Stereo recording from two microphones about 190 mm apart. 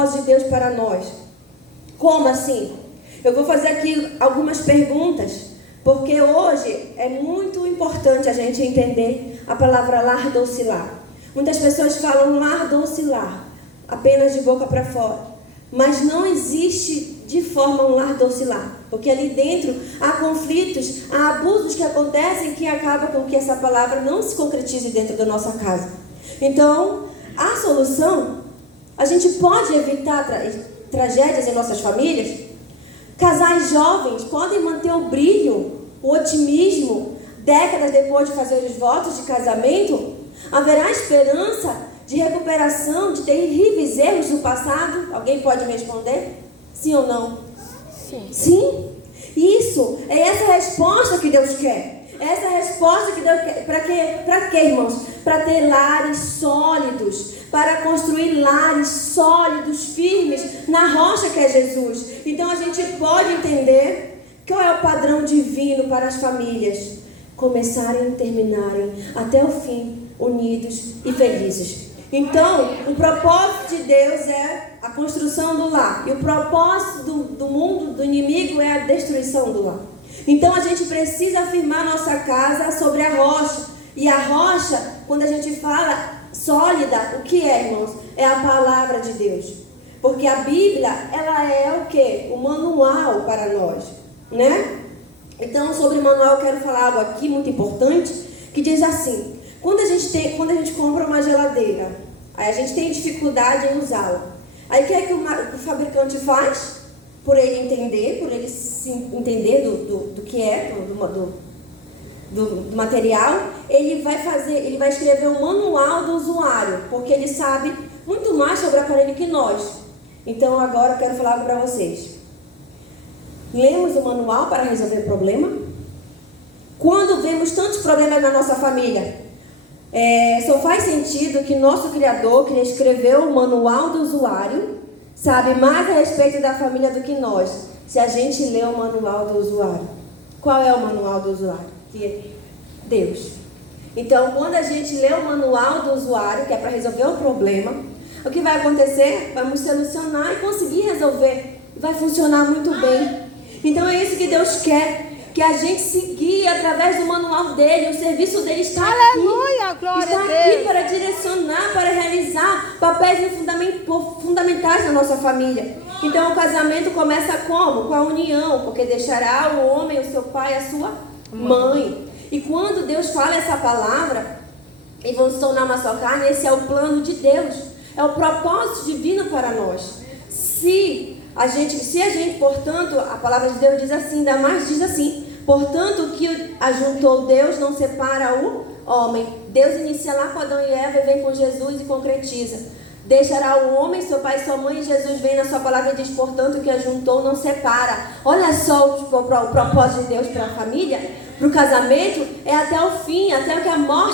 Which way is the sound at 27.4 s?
35° left (ahead or behind).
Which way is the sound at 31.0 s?
35° left (ahead or behind).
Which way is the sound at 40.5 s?
30° left (ahead or behind).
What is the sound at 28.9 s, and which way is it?
A woman's voice, 35° left (ahead or behind).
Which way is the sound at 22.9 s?
35° left (ahead or behind).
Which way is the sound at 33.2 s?
35° left (ahead or behind).